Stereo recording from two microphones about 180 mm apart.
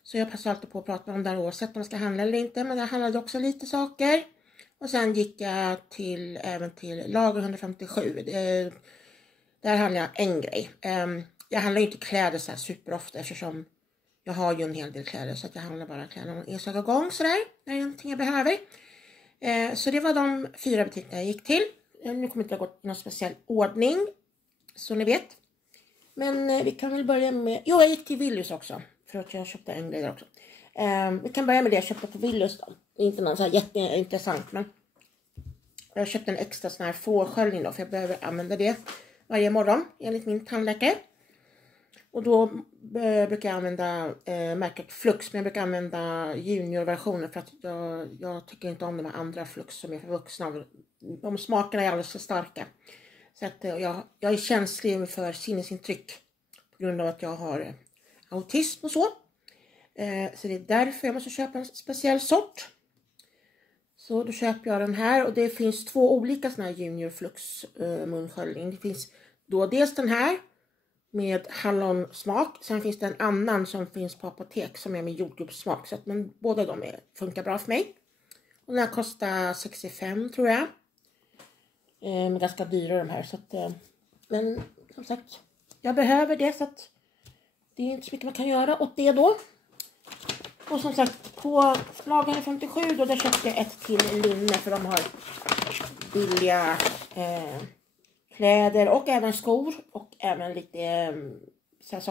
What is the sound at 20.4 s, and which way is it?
Speech, 5° left (ahead or behind).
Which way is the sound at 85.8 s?
10° left (ahead or behind).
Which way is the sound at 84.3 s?
40° left (ahead or behind).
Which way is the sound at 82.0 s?
25° left (ahead or behind).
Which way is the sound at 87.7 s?
30° left (ahead or behind).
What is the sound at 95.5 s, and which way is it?
Crumpling, 15° left (ahead or behind).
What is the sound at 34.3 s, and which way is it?
Speech, 20° left (ahead or behind).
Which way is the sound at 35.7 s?
5° left (ahead or behind).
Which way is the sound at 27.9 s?
15° left (ahead or behind).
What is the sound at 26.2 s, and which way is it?
Speech, 30° left (ahead or behind).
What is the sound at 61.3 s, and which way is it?
Speech, 5° left (ahead or behind).